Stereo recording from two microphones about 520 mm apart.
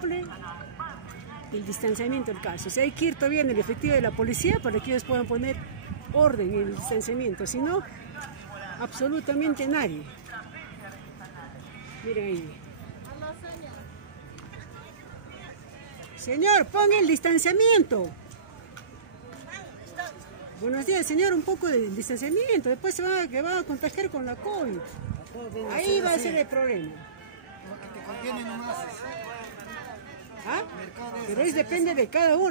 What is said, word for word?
El distanciamiento del caso. O sea, hay que ir todavía en el efectivo de la policía para que ellos puedan poner orden en el distanciamiento. Si no, absolutamente nadie. Miren ahí. Señor, ponga el distanciamiento. Buenos días, señor, un poco de distanciamiento. Después se va, que va a contagiar con la COVID. Ahí va a ser el problema. Lo que te conviene nomás. ¿Ah? Pero eso depende de cada uno.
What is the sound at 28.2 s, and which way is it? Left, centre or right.
Speech, left.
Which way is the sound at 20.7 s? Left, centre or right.
Left.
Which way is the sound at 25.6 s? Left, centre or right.
Left.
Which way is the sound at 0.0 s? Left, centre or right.
Left.